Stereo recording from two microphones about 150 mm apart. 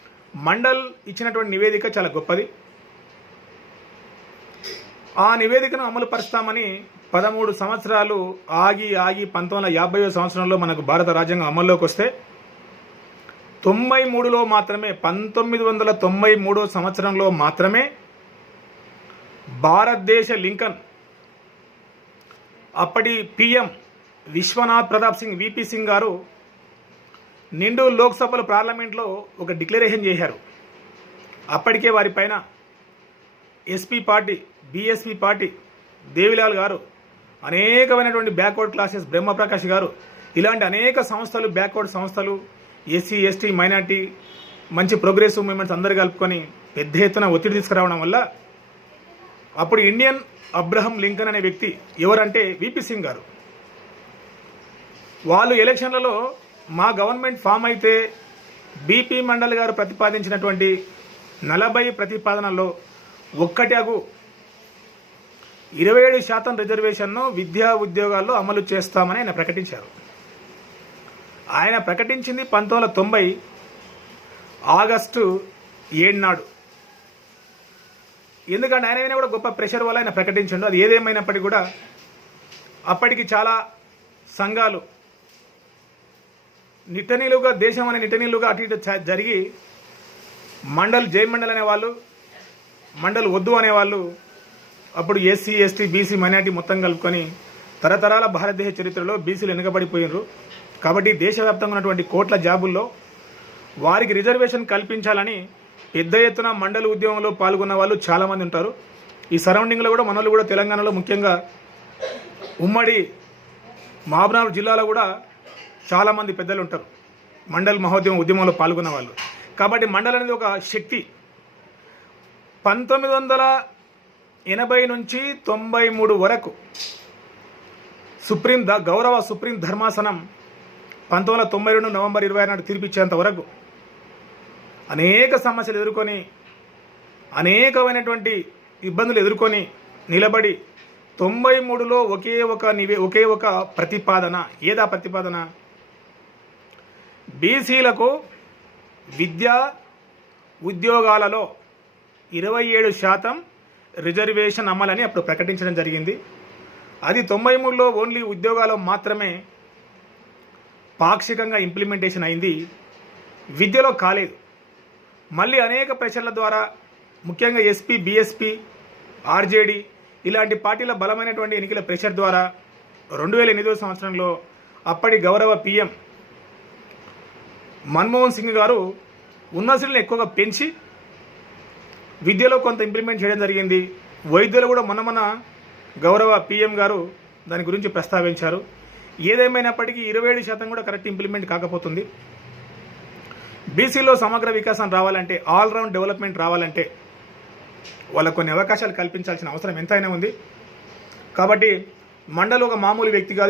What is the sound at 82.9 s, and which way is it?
A man's voice, 20° left (ahead or behind).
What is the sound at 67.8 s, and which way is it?
A man's voice, 20° left (ahead or behind).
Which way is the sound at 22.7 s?
20° left (ahead or behind).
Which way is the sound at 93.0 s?
20° left (ahead or behind).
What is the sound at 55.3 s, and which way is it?
A man's voice, 20° left (ahead or behind).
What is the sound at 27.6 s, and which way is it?
A man's voice, 20° left (ahead or behind).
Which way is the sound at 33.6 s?
15° left (ahead or behind).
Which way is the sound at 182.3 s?
20° left (ahead or behind).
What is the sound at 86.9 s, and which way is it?
A man's voice, 20° left (ahead or behind).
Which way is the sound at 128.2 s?
20° left (ahead or behind).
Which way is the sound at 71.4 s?
20° left (ahead or behind).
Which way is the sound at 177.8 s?
20° left (ahead or behind).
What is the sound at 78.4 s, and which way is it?
A man's voice, 20° left (ahead or behind).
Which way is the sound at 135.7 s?
20° left (ahead or behind).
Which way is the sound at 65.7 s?
20° left (ahead or behind).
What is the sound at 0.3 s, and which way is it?
A man's voice, 20° left (ahead or behind).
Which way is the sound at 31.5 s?
20° left (ahead or behind).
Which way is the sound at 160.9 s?
15° left (ahead or behind).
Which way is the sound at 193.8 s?
15° left (ahead or behind).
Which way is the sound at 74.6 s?
15° left (ahead or behind).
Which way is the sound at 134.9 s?
20° left (ahead or behind).